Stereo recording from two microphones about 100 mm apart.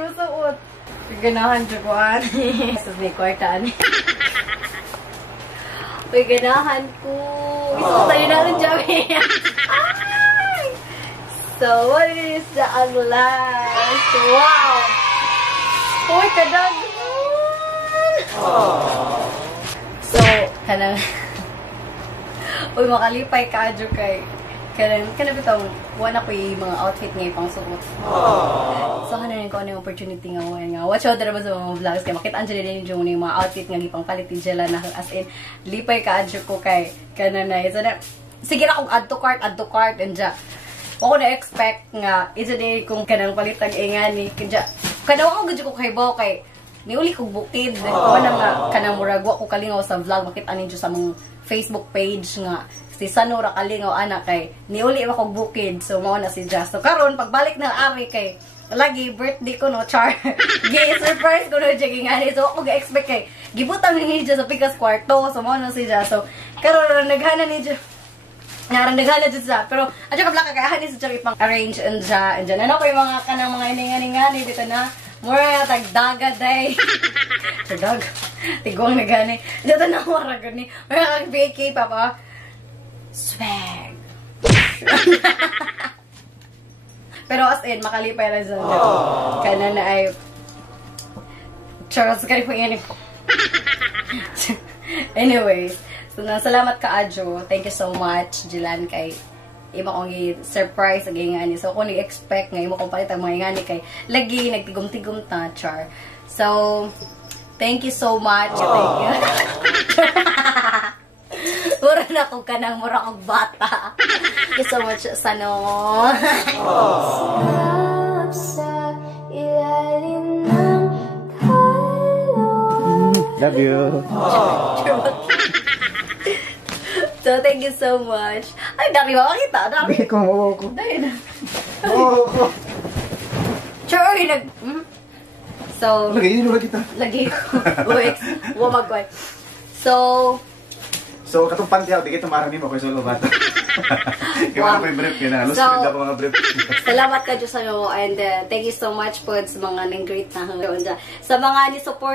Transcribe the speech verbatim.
Suot. Ganahan juguan. Sabi ko artaan. Uy, ganahan ko. Gusto tayo na rin jawi. So, what is the unlast? Wow! Uy, kadang. So, kanang uy, makalipay ka adyo kay kanang kanang bitong wala ko yung mga outfit ngayon pang suot. So, hananin ko ano yung opportunity nga mo nga. Watch out na naman sa mga vlogs kaya makita dyan din yung mga outfit nga ipang palit dyan na as in lipay ka adyo ko kay kanang na. So, na sige na kung add to cart, add to cart and dyan. Ako na-expect nga isa din kung kanang palitang inga ni kaya kanang ako gadyo ko kay Bo kay niuli kong bukid. Ako na nga kanang muragwa ko kalingaw sa vlog makita ninyo sa mong Facebook page nga si Sanura kalingaw anak kay niuli ako bukid so mao na si Jazz. So karon pagbalik na ari kay lagi birthday ko no char. Gay surprise ko no jogging ani so ako ga-expect kay gibutang ni Jazz sa pikas kwarto so mao na si Jazz. So karon naghana ni Jazz Narang naghana dyan sa pero adyo ka blaka kay ani sa Jazz ipang arrange and ja and dyan ano ko yung mga kanang mga iningan-ingani dito na mura tagdaga day. Tagdag. Tigong na gani. Dito na mura gani. Mura kag B K papa. Swag. Pero as in makalipay lang sa kanan na ay Charles kay po yan. Anyways, so salamat ka Adjo. Thank you so much Jilan kay imo kong i-surprise agay nga ni. So, kung ni-expect nga, imo kong palit ang mga nga ni kay lagi, nagtigum-tigum ta, char. So, thank you so much. Aww. Thank you. Mura na kong kanang, mura kong bata. Thank you so much, Sano. Love you. So, thank you so much. Ay, dami ba makita? Dami. Hindi ko mawawa ko. Dami na. Mawawa ko. Sure, nag... So... Lagi, yun naman kita. Lagi. Wait. Wamagway. So... So, katong pantiyaw, di kita marami mo kay solo bata. Kaya wow. Ano ko yung brief, yun na. Lust so, ko mga brief. Salamat ka, Diyos, ano, and uh, thank you so much po sa mga nang-greet na hanggang. Sa mga ni-support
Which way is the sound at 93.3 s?
Centre (ahead or behind).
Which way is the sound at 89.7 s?
15° left (ahead or behind).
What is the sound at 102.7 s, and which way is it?
A woman's voice, 15° left (ahead or behind).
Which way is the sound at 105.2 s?
10° left (ahead or behind).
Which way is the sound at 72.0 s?
15° right (ahead or behind).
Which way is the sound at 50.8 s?
5° right (ahead or behind).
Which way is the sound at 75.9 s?
10° left (ahead or behind).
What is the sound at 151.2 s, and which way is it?
Speech, 5° left (ahead or behind).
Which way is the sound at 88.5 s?
Centre (ahead or behind).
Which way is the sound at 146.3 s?
Centre (ahead or behind).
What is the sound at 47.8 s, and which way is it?
A woman's voice, centre (ahead or behind).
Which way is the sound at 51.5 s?
15° left (ahead or behind).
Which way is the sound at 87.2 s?
15° left (ahead or behind).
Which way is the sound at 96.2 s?
15° left (ahead or behind).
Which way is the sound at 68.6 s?
15° left (ahead or behind).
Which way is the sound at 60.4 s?
Centre (ahead or behind).